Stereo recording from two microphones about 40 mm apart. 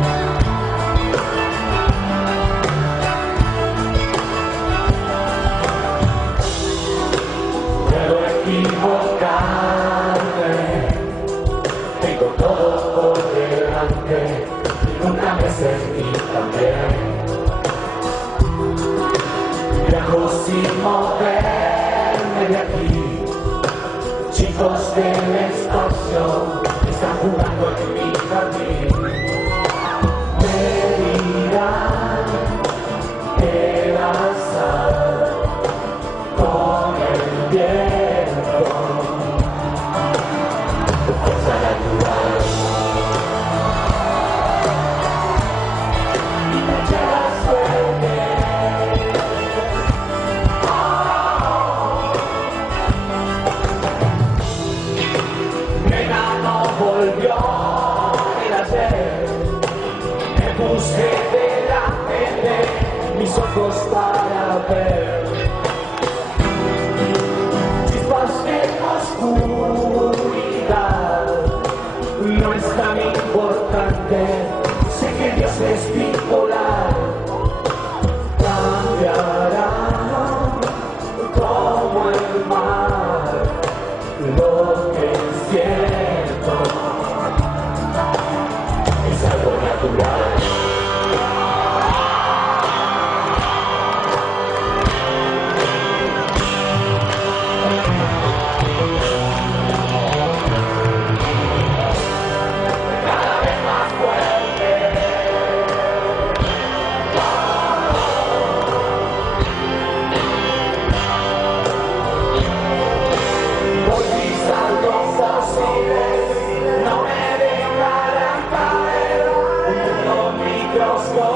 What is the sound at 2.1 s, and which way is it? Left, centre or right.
Music, right.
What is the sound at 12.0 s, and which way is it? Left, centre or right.
Music, centre.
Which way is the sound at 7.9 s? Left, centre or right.
Centre.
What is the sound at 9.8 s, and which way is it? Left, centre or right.
Chant, centre.